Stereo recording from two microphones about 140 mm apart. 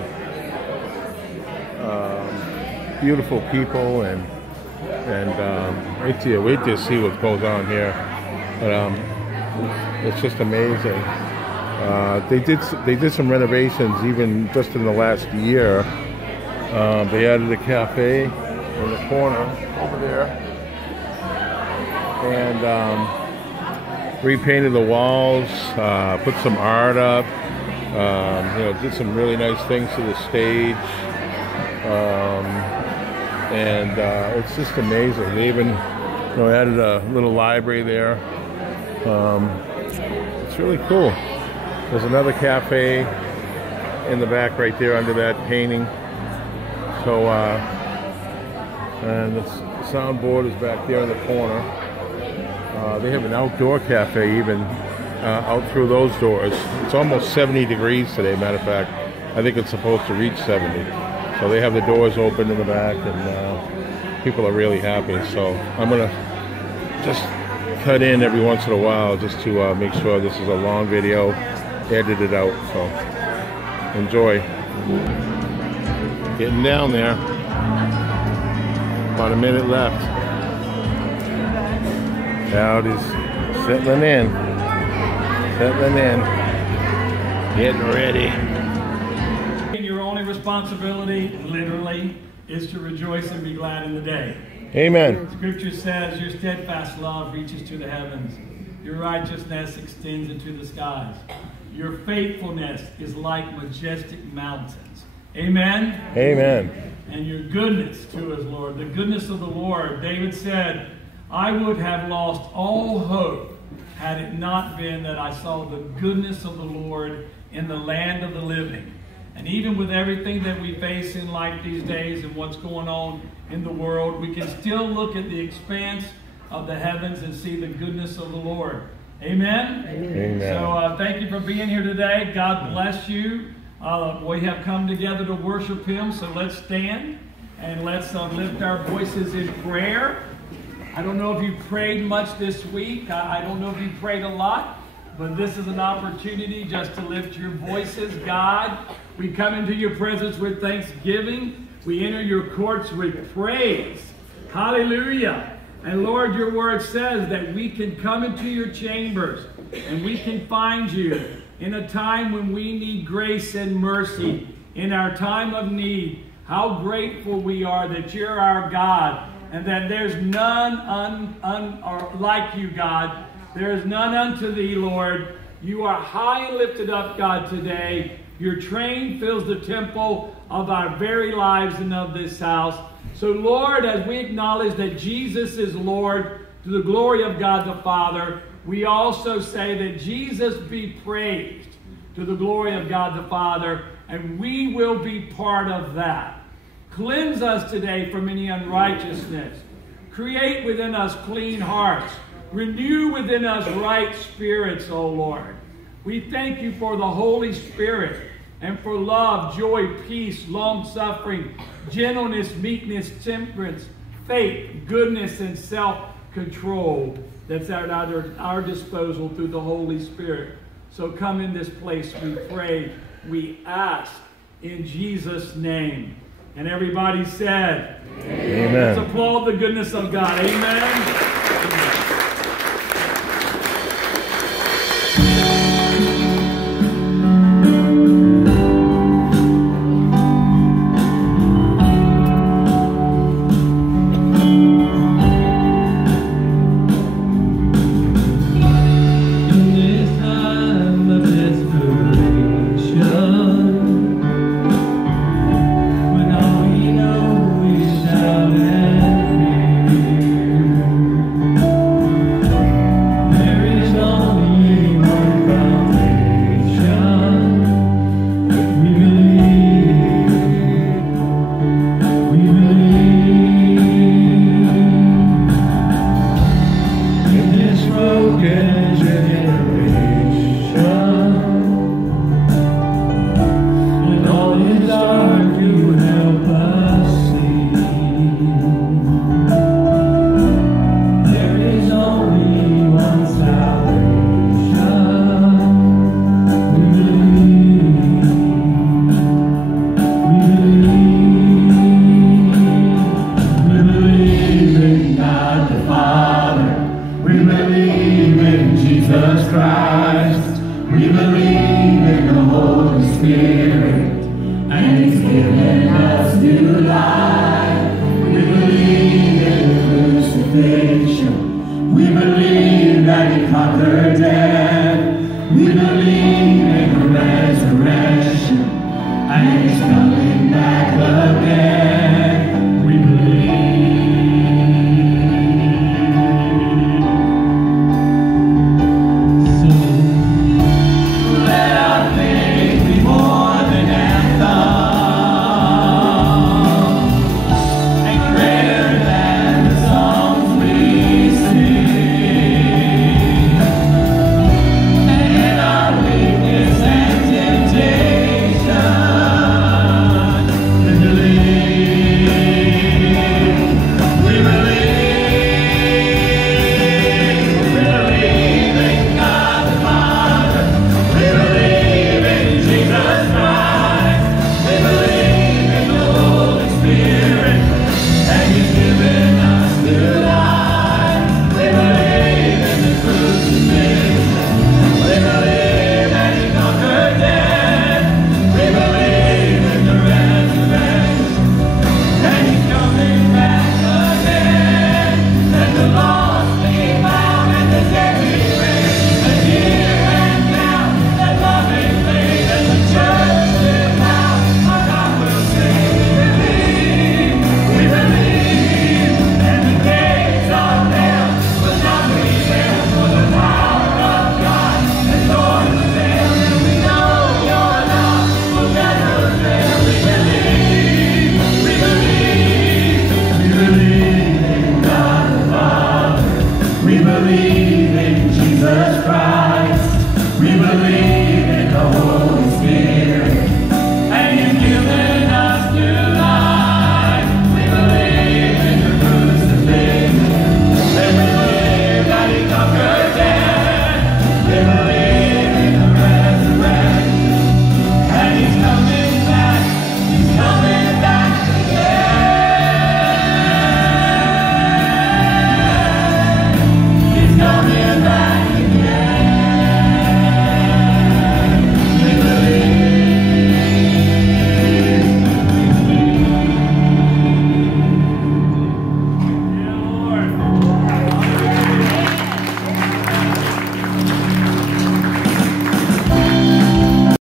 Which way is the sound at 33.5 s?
5° left (ahead or behind).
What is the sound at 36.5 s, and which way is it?
Speech, 80° right.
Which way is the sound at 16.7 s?
5° right (ahead or behind).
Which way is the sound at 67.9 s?
5° left (ahead or behind).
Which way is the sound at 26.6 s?
Centre (ahead or behind).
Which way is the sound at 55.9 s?
10° right (ahead or behind).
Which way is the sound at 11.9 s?
20° left (ahead or behind).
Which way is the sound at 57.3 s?
Centre (ahead or behind).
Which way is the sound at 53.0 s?
30° right (ahead or behind).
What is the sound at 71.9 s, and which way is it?
Speech, 5° right (ahead or behind).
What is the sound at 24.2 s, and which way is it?
Speech, 10° right (ahead or behind).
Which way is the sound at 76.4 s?
5° right (ahead or behind).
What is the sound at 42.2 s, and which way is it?
Speech, 15° left (ahead or behind).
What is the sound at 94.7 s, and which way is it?
A man's voice, 10° left (ahead or behind).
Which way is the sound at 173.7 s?
15° right (ahead or behind).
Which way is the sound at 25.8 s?
10° left (ahead or behind).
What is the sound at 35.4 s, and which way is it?
Speech, 60° left (ahead or behind).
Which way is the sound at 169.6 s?
15° right (ahead or behind).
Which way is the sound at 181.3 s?
10° right (ahead or behind).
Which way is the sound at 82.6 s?
15° left (ahead or behind).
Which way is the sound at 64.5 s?
Centre (ahead or behind).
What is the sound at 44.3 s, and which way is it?
Speech, 5° right (ahead or behind).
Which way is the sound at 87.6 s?
5° right (ahead or behind).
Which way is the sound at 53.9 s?
10° right (ahead or behind).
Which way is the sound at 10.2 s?
20° left (ahead or behind).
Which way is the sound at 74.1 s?
5° left (ahead or behind).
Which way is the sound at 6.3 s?
10° right (ahead or behind).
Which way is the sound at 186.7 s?
15° right (ahead or behind).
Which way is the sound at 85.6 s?
20° left (ahead or behind).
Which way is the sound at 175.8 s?
15° right (ahead or behind).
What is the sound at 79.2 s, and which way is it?
Speech, 15° right (ahead or behind).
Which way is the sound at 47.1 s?
10° right (ahead or behind).